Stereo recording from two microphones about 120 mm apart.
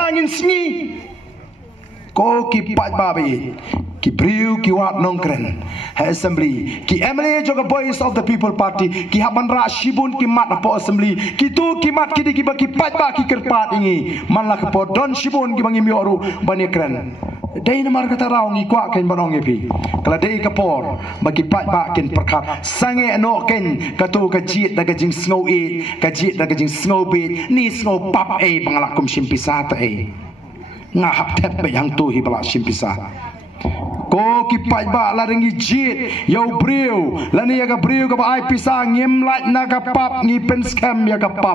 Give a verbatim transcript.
angin smi ko ki pat babi ki priu ki wat nongkren assembly ki Emily juga voice of the people party ki haban ra shibun ki mat po assembly ki tu ki mat ki ki ki pat ba ki kerpat ingi man la po don shibun ki bangi mioru bani kren dai namar kata raung i kwa ken banong epi kala dai kapor bagi pat ba ken perkat sange no ken katu ka jit da gajing snow e ka jit da gajing snow be ni snow pap e bangalakum simpisata e ngahap tep yang tu hibala simpisa ko ki pai ba la ringi jit yau briu lani ya ka briu ka ba ai pisang ngim lat na ka pap ngi pen scam ya ka pap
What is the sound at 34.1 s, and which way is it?
A man's voice, 50° left (ahead or behind).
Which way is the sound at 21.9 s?
40° left (ahead or behind).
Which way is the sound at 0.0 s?
55° left (ahead or behind).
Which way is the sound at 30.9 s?
50° left (ahead or behind).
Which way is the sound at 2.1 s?
50° left (ahead or behind).